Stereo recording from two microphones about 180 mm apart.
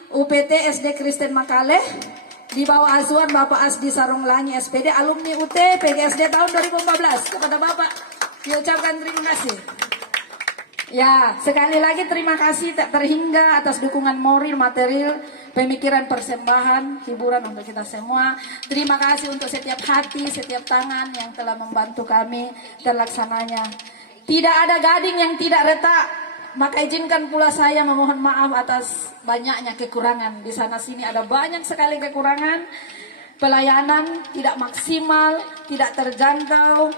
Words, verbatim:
U P T S D Kristen Makaleh di bawah asuhan Bapak Asdi Saronglangi S P D, alumni U T P G S D tahun dua ribu empat belas. Kepada Bapak diucapkan terima kasih. Ya, sekali lagi terima kasih tak terhingga atas dukungan moral, material, pemikiran, persembahan, hiburan untuk kita semua. Terima kasih untuk setiap hati, setiap tangan yang telah membantu kami terlaksananya. Tidak ada gading yang tidak retak, maka izinkan pula saya memohon maaf atas banyaknya kekurangan. Di sana sini ada banyak sekali kekurangan, pelayanan tidak maksimal, tidak terjangkau,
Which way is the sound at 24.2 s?
70° left (ahead or behind).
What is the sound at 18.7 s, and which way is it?
Speech, 60° left (ahead or behind).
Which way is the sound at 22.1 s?
75° left (ahead or behind).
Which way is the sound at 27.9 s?
70° left (ahead or behind).